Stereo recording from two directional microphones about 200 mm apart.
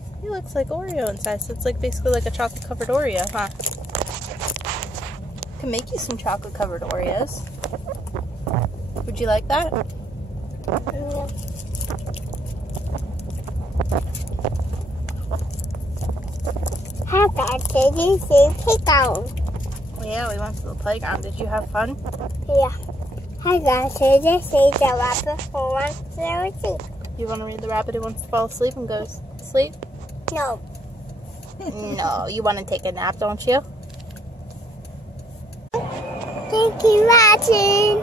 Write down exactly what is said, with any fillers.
It looks like Oreo inside, so it's like basically like a chocolate covered Oreo, huh? I can make you some chocolate covered Oreos. Would you like that? Yeah. How bad did you see playground? Yeah, we went to the playground. Did you have fun? Yeah. How bad did you see the rabbit who wants to go to sleep? You want to read the rabbit who wants to fall asleep and goes to sleep? No. No, you want to take a nap, don't you? Thank you for watching.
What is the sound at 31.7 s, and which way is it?
Speech, 20° right (ahead or behind).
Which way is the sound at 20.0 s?
5° right (ahead or behind).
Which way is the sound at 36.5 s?
20° left (ahead or behind).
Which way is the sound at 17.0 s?
15° left (ahead or behind).